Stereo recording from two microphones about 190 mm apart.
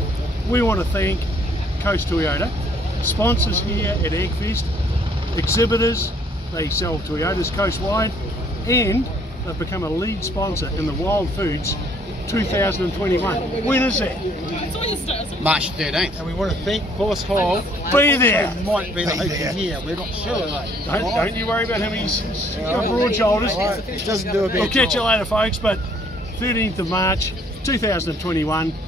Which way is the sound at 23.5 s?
15° right (ahead or behind).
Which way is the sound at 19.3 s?
20° right (ahead or behind).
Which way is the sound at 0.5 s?
15° left (ahead or behind).